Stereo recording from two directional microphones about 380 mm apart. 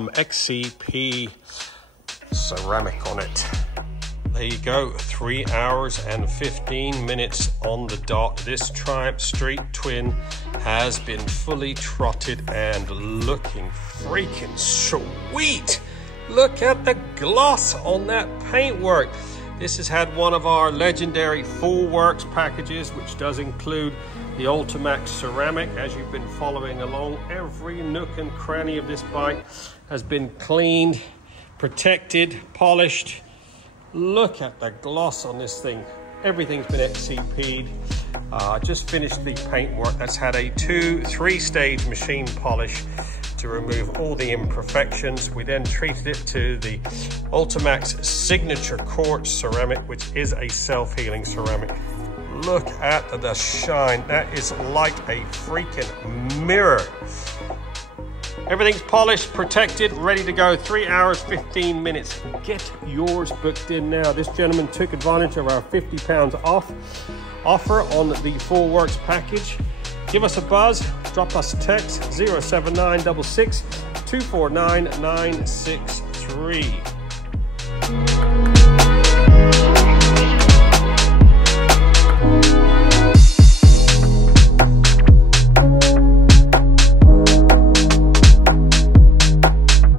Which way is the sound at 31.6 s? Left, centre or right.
Centre.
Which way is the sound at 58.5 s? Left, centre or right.
Centre.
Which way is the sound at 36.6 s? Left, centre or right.
Centre.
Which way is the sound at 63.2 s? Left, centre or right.
Centre.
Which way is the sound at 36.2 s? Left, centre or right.
Centre.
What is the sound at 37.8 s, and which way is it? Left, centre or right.
Music, centre.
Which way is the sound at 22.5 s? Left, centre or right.
Centre.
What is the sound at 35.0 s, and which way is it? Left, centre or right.
Speech, centre.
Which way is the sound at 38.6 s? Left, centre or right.
Centre.